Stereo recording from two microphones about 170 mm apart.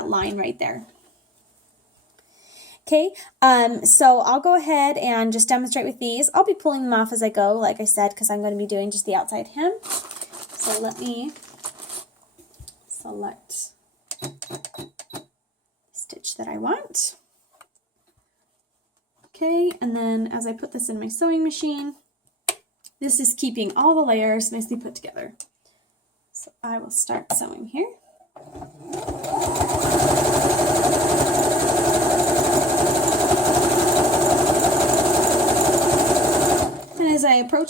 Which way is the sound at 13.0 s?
60° right (ahead or behind).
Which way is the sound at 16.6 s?
45° right (ahead or behind).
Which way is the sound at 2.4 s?
20° right (ahead or behind).